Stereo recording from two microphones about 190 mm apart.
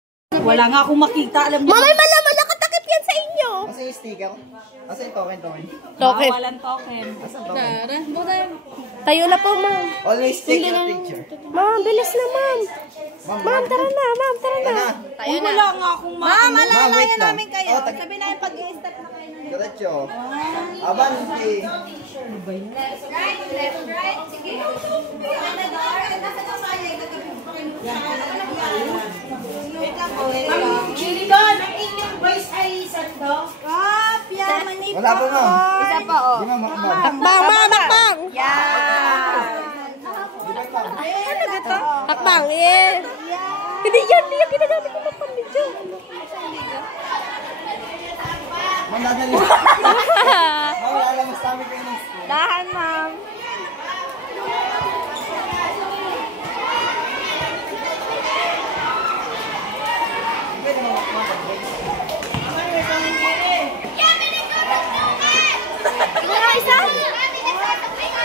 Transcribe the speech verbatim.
Wala nga akong makita. Alam niyo. Mamay malaman nakatakip yan sa inyo. Kasi sticker. Kasi token, token. Token. Walang token. Asan token? Tayo na po, ma'am. Always take your picture. Ma'am, bilis na, ma'am. Ma'am, tara na, ma'am, tara na. Tayo na. Wala nga akong ma'am. Ma'am, alalayan namin kayo. Sabi na yung pag-i-step na kayo. Diretso. Abanti. Left, right, left, right. Sige. Chili doon, ang inyong voice ay sando. Kapya, manito. Wala pa, ma'am. Isa pa, o. Hakbang, ma'am, hakbang. Yan. Ano ba ito? Hakbang, eh. Hindi yan, hindi yan. Ginagamit ko pa pang video. Mandadali. Mawala, mas dami kayo ng school. Dahan, ma'am. Ikaw na isa?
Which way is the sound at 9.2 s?
15° right (ahead or behind).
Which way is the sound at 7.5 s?
55° right (ahead or behind).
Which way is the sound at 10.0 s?
35° right (ahead or behind).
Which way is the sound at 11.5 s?
10° right (ahead or behind).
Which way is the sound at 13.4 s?
10° right (ahead or behind).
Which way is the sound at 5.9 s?
Centre (ahead or behind).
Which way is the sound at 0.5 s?
25° right (ahead or behind).